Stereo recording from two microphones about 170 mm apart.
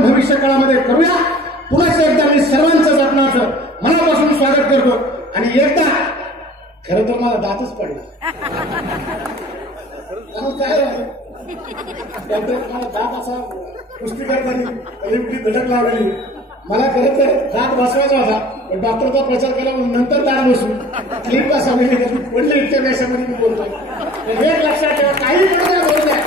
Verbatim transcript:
भविष्य काळामध्ये करूया। पुन्हा एकदा मी सर्वांचं आपणाचं मनापासून स्वागत करतो आणि एकदा खरं तर मला दातच पडला काय मला दात असा कुस्ती करताना एवढी धडक लावली मला खरं तर दात बसवायचा होता पण डॉक्टरचा प्रचार केला म्हणून नंतर दात बसू क्लिप असा पडले इतक्या वेळामध्ये मी बोलतोय हे लक्षात ठेवा काही बोलताय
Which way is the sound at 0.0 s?
70° right (ahead or behind).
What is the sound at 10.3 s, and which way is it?
A man's voice, 70° right (ahead or behind).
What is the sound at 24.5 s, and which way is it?
A man's voice, 70° right (ahead or behind).